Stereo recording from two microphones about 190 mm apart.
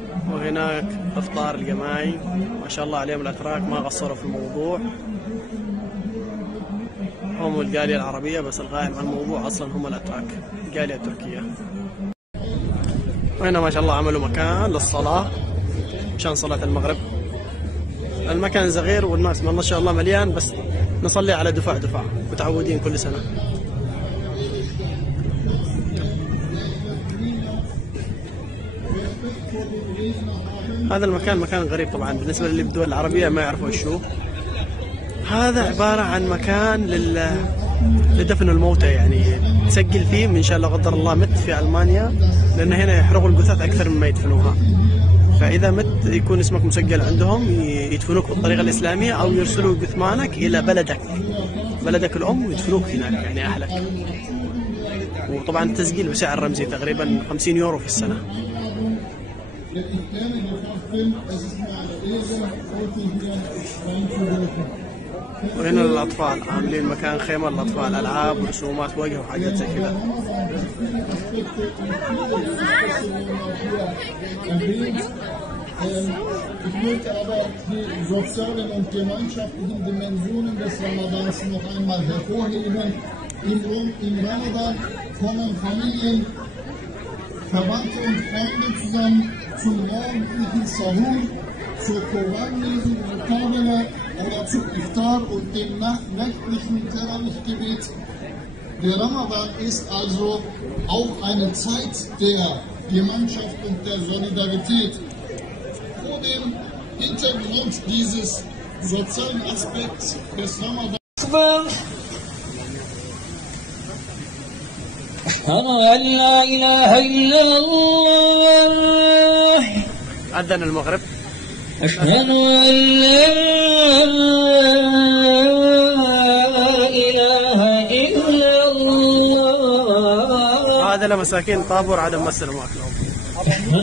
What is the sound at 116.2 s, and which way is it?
Mantra, 25° right (ahead or behind).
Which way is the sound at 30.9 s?
5° right (ahead or behind).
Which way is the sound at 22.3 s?
Centre (ahead or behind).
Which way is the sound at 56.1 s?
Centre (ahead or behind).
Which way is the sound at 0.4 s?
Centre (ahead or behind).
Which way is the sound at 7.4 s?
Centre (ahead or behind).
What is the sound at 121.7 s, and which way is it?
A man's voice, 75° right (ahead or behind).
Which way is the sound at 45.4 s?
Centre (ahead or behind).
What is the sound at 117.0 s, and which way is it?
Music, 55° right (ahead or behind).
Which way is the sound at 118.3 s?
90° right.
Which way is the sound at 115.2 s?
25° right (ahead or behind).